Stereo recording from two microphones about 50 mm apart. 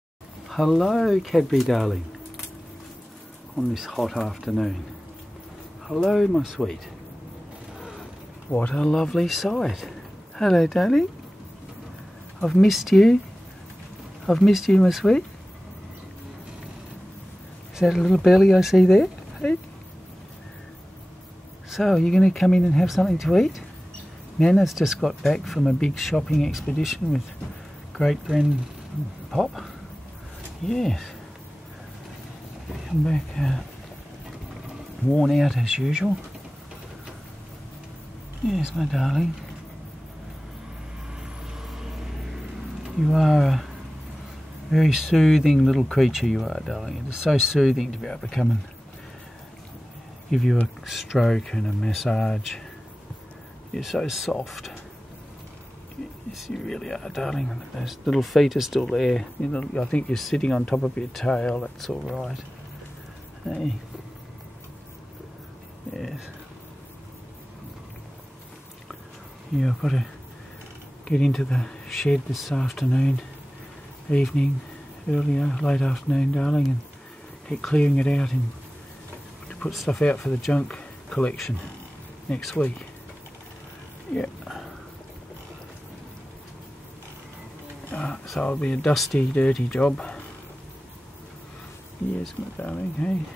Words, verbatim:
Hello Cadbury darling, on this hot afternoon. Hello my sweet. What a lovely sight. Hello darling. I've missed you. I've missed you my sweet. Is that a little belly I see there? Hey? So, you're going to come in and have something to eat? Nana's just got back from a big shopping expedition with great grand Pop. Yes. Come back uh, worn out as usual. Yes, my darling. You are a very soothing little creature, you are, darling. It is so soothing to be able to come and give you a stroke and a massage. You're so soft. Yes, you really are, darling. Those little feet are still there. You know, I think you're sitting on top of your tail. That's all right. Hey. Yes. Yeah, I've got to get into the shed this afternoon, evening, earlier, late afternoon, darling, and get clearing it out and to put stuff out for the junk collection next week. Yeah. Uh, so it'll be a dusty, dirty job. Yes, my darling, hey?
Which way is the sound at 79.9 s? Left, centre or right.
Left.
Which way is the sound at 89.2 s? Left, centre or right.
Left.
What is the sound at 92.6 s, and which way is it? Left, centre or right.
Speech, left.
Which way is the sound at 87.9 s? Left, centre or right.
Left.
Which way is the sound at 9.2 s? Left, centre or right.
Centre.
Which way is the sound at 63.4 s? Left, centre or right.
Centre.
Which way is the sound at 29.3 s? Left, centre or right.
Centre.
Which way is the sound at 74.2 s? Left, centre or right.
Centre.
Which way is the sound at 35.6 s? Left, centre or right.
Centre.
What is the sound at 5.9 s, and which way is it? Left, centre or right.
Speech, left.